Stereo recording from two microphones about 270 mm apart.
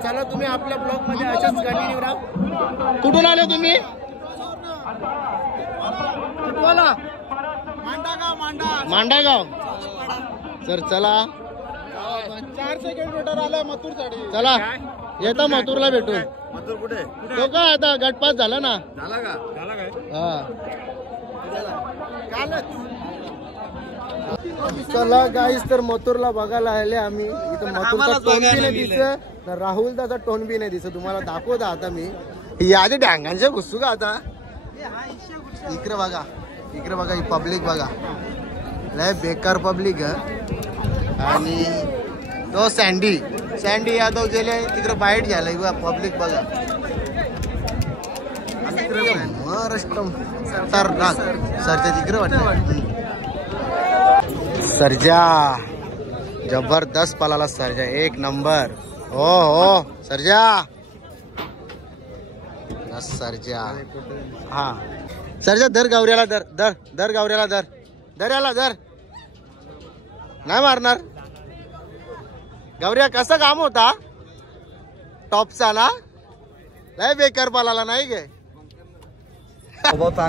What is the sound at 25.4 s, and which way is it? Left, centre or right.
Speech, centre.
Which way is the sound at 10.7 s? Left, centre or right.
Centre.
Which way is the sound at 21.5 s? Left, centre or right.
Centre.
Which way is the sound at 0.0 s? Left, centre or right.
Centre.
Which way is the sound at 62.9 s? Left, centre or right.
Centre.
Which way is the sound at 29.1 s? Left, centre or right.
Centre.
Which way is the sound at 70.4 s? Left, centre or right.
Centre.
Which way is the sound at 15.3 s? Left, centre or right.
Right.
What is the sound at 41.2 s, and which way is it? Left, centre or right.
Speech, centre.